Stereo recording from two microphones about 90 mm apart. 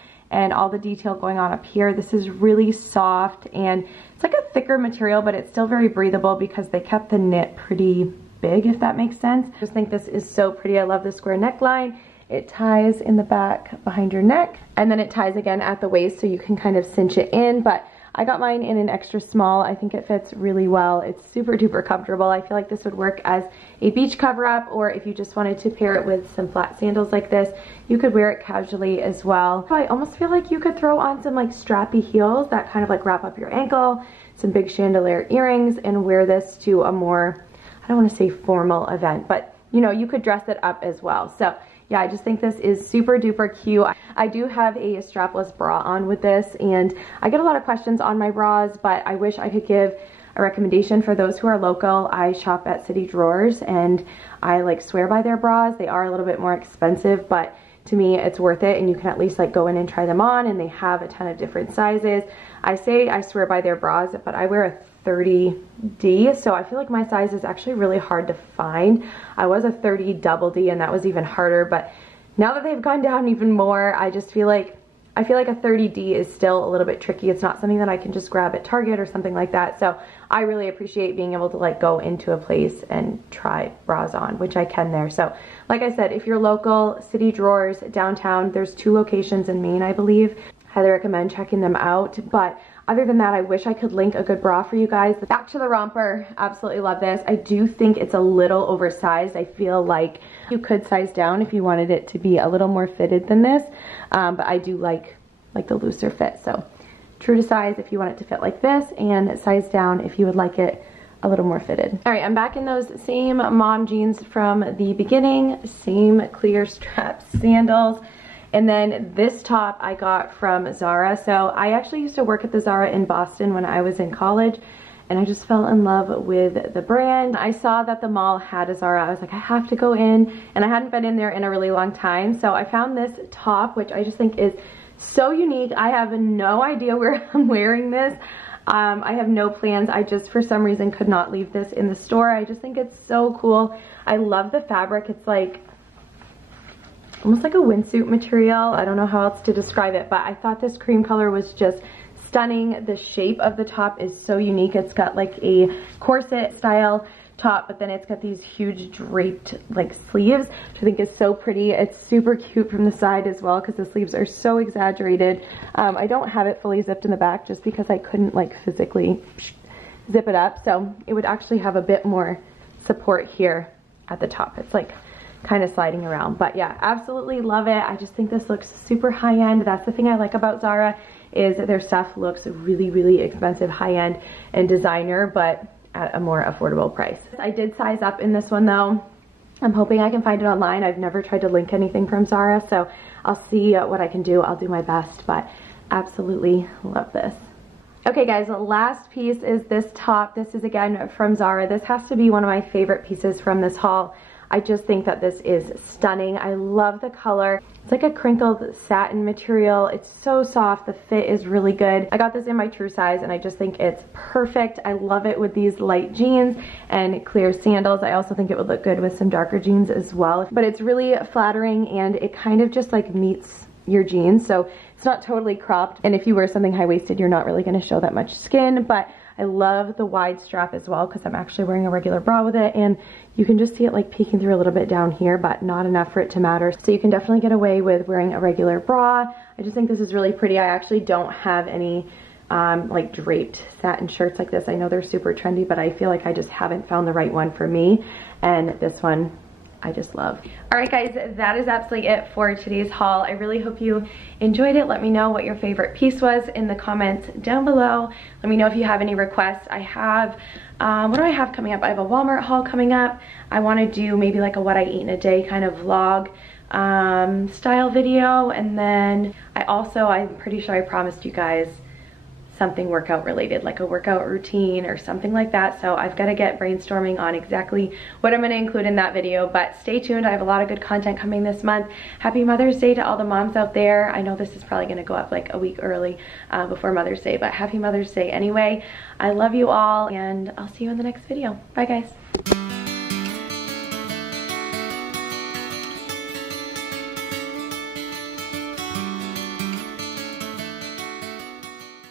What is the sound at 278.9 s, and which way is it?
A woman's voice, 20° right (ahead or behind).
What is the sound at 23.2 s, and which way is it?
A woman's voice, 20° right (ahead or behind).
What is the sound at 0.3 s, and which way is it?
A woman's voice, 20° right (ahead or behind).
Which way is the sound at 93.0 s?
25° right (ahead or behind).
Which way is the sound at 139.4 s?
20° right (ahead or behind).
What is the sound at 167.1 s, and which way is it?
A woman's voice, 35° right (ahead or behind).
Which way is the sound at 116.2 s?
25° right (ahead or behind).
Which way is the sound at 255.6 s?
20° right (ahead or behind).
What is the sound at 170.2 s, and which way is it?
A woman's voice, 25° right (ahead or behind).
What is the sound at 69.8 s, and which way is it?
A woman's voice, 20° right (ahead or behind).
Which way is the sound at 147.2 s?
20° right (ahead or behind).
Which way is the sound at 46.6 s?
20° right (ahead or behind).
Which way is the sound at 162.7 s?
20° right (ahead or behind).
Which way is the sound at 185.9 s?
30° right (ahead or behind).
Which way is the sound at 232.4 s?
25° right (ahead or behind).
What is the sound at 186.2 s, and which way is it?
A woman's voice, 20° right (ahead or behind).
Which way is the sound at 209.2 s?
25° right (ahead or behind).